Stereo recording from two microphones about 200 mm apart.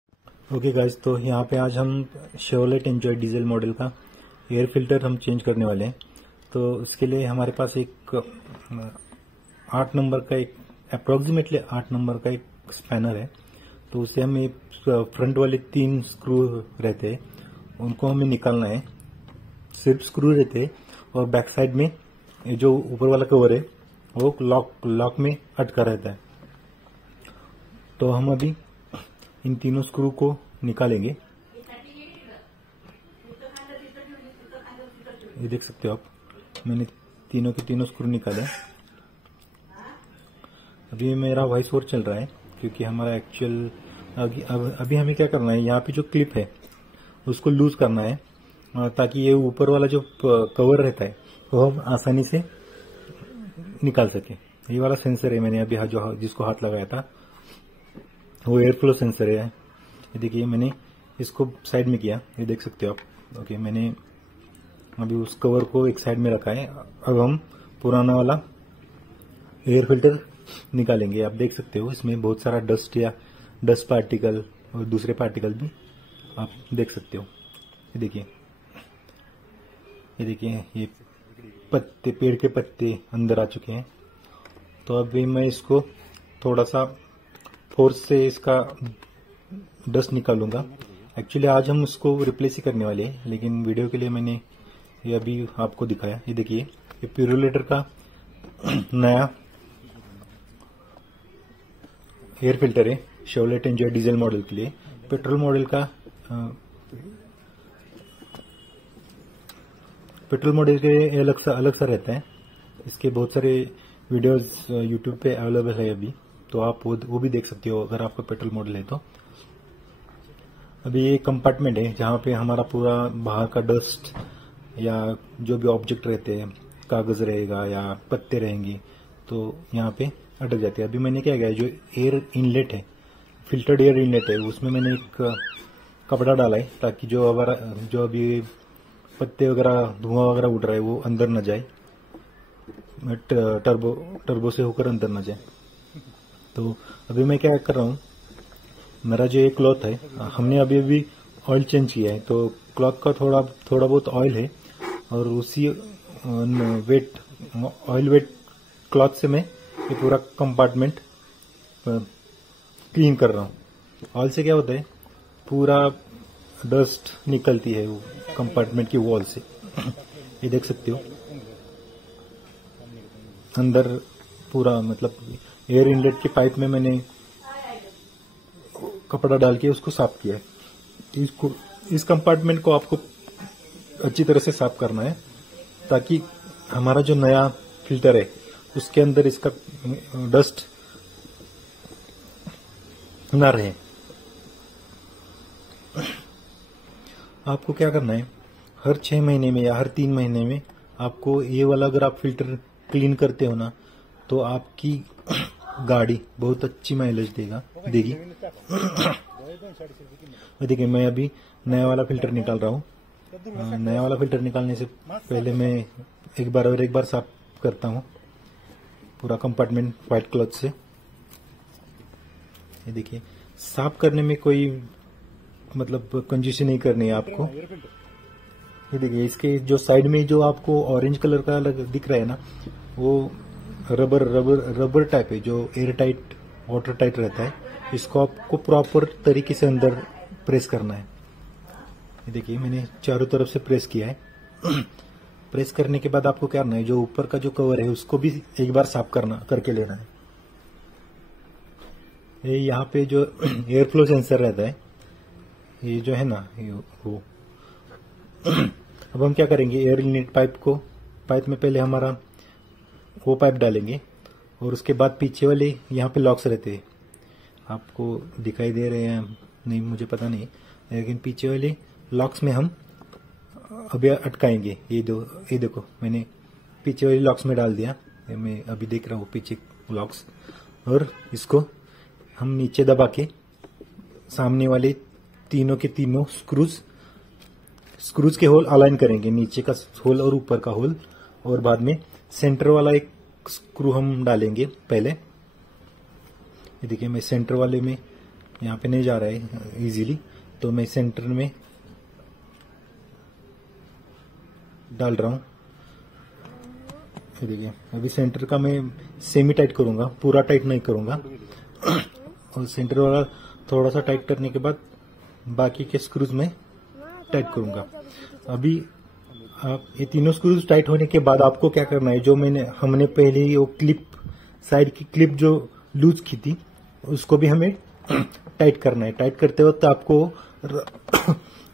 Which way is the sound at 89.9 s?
10° right (ahead or behind).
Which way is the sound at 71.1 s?
10° right (ahead or behind).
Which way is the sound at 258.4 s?
Centre (ahead or behind).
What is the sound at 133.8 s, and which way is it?
Speech, 5° right (ahead or behind).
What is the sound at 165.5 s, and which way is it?
Speech, centre (ahead or behind).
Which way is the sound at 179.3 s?
25° left (ahead or behind).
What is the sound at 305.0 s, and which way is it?
Speech, centre (ahead or behind).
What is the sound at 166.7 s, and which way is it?
Speech, 10° right (ahead or behind).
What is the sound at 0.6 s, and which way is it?
Speech, 15° right (ahead or behind).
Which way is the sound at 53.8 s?
10° right (ahead or behind).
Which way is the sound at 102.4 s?
5° right (ahead or behind).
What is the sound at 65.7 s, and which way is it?
A man's voice, 10° right (ahead or behind).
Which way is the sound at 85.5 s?
Centre (ahead or behind).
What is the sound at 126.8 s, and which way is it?
A man's voice, 10° right (ahead or behind).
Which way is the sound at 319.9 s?
10° right (ahead or behind).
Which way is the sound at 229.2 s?
10° right (ahead or behind).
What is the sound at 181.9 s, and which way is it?
A man's voice, centre (ahead or behind).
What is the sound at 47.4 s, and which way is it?
A man's voice, 5° right (ahead or behind).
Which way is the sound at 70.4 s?
5° right (ahead or behind).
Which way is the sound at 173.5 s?
10° right (ahead or behind).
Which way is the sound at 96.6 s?
Centre (ahead or behind).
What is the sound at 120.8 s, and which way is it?
Speech, 30° left (ahead or behind).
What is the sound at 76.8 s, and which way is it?
A man's voice, 10° right (ahead or behind).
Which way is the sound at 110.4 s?
5° right (ahead or behind).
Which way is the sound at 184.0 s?
30° left (ahead or behind).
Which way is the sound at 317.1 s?
25° left (ahead or behind).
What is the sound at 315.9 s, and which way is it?
Speech, centre (ahead or behind).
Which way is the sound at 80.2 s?
10° right (ahead or behind).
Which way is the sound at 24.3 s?
10° right (ahead or behind).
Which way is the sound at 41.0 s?
10° right (ahead or behind).